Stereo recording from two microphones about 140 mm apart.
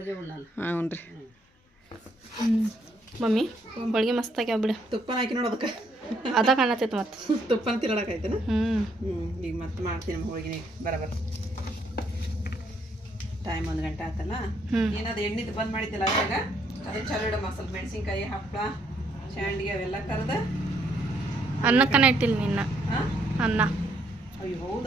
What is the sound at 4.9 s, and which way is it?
Speech, 35° right (ahead or behind).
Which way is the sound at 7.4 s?
40° right (ahead or behind).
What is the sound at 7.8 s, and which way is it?
A woman's voice, 50° right (ahead or behind).